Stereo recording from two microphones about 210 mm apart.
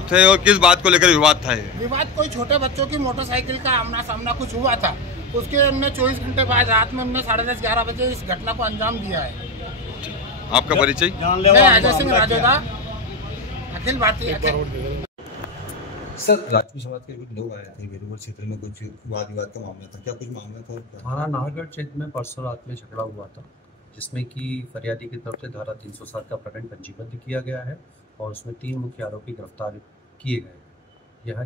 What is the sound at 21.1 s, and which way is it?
A man's voice, 10° left (ahead or behind).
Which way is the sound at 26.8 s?
5° left (ahead or behind).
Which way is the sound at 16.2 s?
50° left (ahead or behind).